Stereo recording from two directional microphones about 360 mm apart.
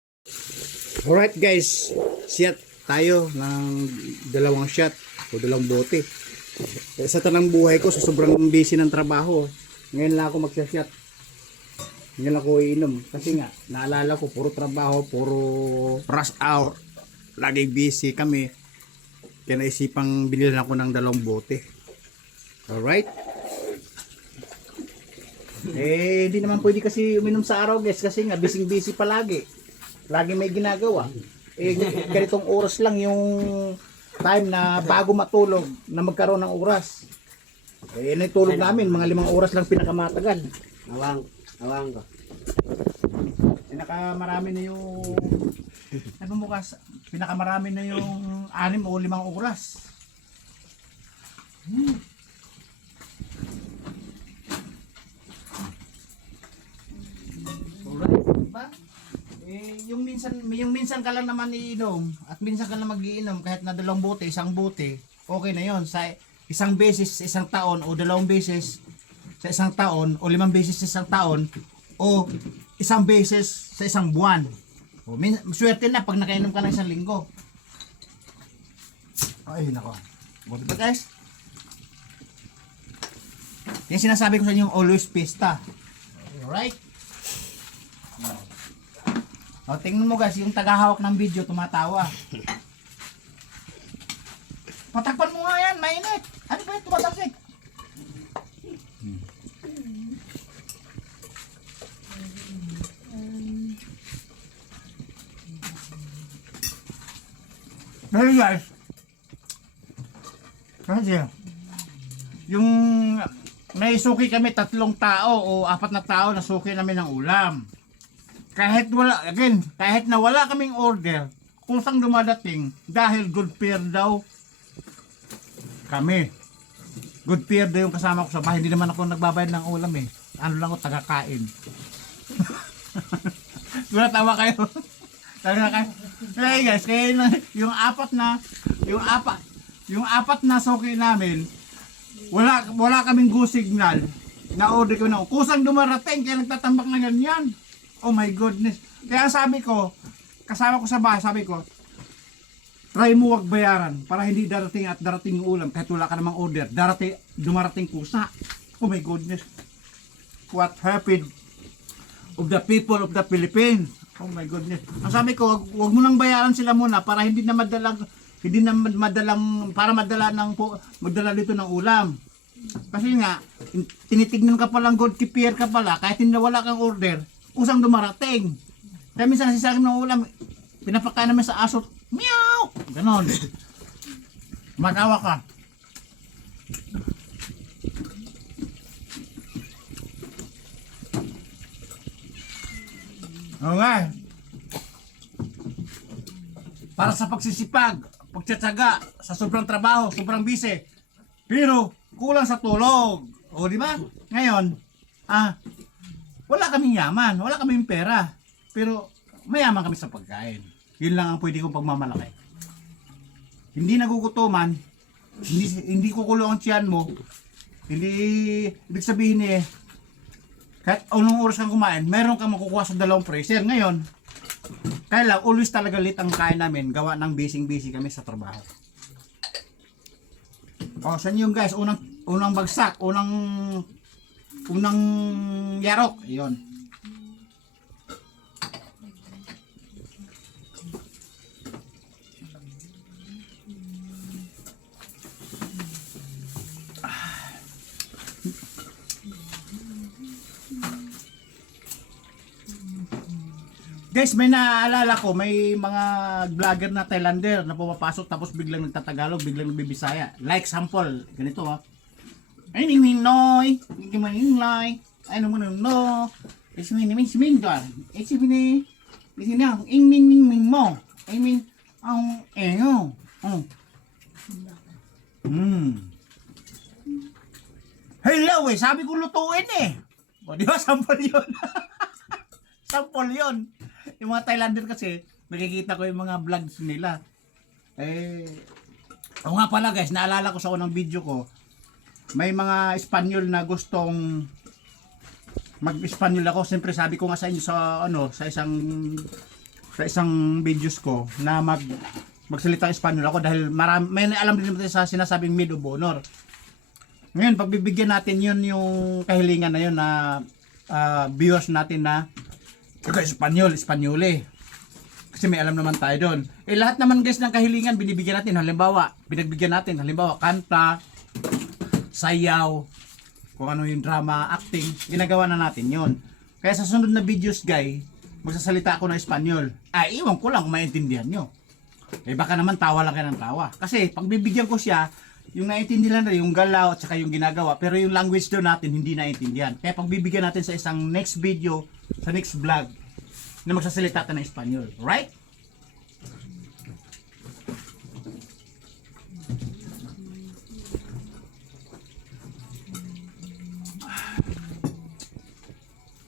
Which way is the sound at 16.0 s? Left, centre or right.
Left.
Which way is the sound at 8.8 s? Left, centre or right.
Left.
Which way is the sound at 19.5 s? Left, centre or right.
Left.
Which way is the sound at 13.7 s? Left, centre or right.
Left.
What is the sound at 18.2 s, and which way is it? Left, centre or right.
A man's voice, left.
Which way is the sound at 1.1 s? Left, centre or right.
Left.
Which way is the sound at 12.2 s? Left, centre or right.
Left.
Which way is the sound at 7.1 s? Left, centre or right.
Left.